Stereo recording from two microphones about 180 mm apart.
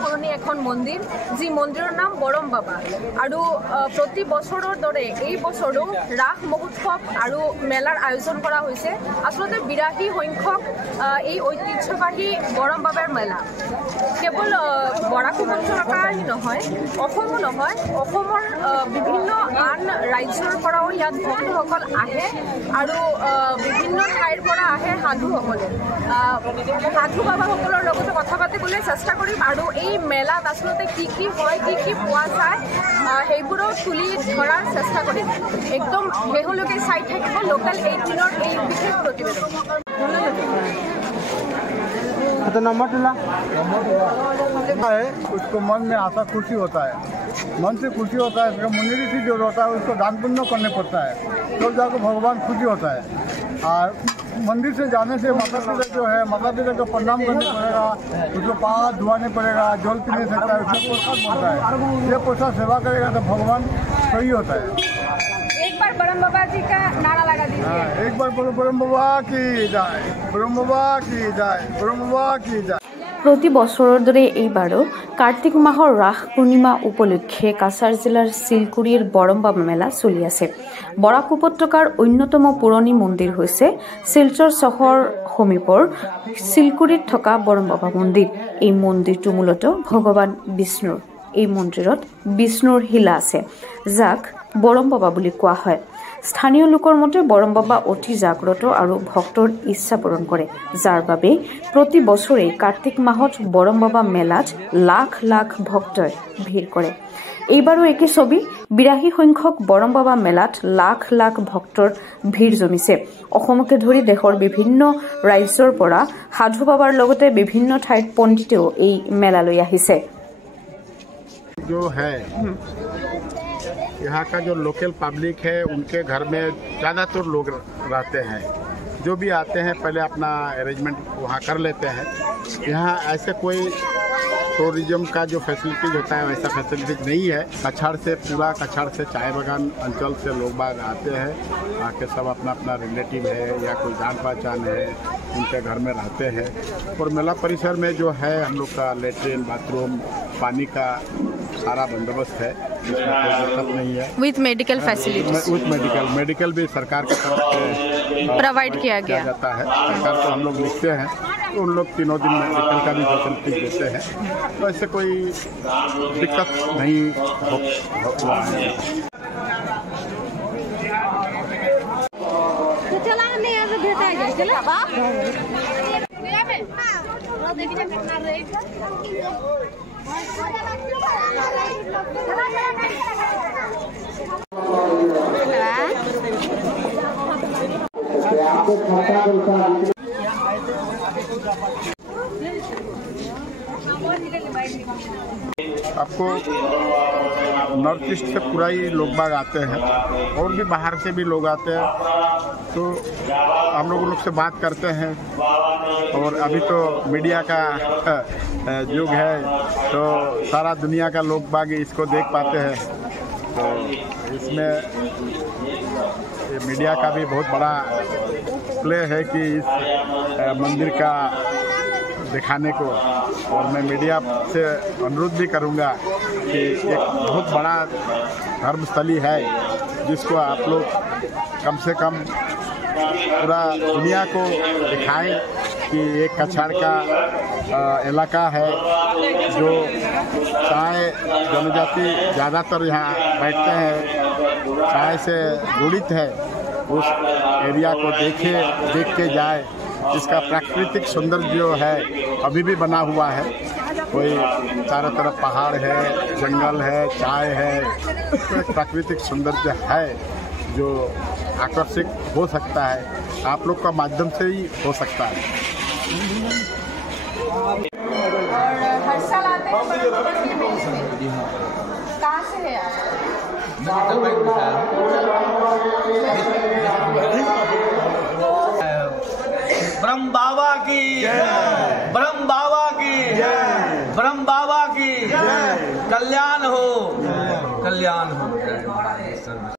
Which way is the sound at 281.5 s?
Centre (ahead or behind).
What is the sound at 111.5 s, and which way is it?
A woman's voice, 15° left (ahead or behind).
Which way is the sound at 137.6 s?
20° left (ahead or behind).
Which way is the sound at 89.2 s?
Centre (ahead or behind).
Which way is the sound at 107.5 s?
15° left (ahead or behind).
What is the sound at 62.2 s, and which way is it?
Speech, 10° left (ahead or behind).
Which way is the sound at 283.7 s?
Centre (ahead or behind).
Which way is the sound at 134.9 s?
20° left (ahead or behind).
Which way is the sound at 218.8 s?
5° left (ahead or behind).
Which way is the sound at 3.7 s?
Centre (ahead or behind).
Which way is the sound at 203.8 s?
5° left (ahead or behind).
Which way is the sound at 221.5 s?
20° left (ahead or behind).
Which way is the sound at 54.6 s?
10° left (ahead or behind).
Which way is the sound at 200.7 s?
5° left (ahead or behind).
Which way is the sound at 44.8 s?
Centre (ahead or behind).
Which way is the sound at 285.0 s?
10° left (ahead or behind).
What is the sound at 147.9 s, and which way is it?
Speech, 20° left (ahead or behind).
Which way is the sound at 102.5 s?
5° left (ahead or behind).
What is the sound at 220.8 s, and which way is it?
Speech, 5° left (ahead or behind).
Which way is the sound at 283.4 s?
20° left (ahead or behind).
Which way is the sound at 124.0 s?
Centre (ahead or behind).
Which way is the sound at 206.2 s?
Centre (ahead or behind).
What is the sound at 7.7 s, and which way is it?
Speech, 5° left (ahead or behind).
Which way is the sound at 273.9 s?
Centre (ahead or behind).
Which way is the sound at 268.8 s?
Centre (ahead or behind).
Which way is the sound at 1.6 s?
Centre (ahead or behind).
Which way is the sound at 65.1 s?
65° left (ahead or behind).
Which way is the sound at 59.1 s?
15° left (ahead or behind).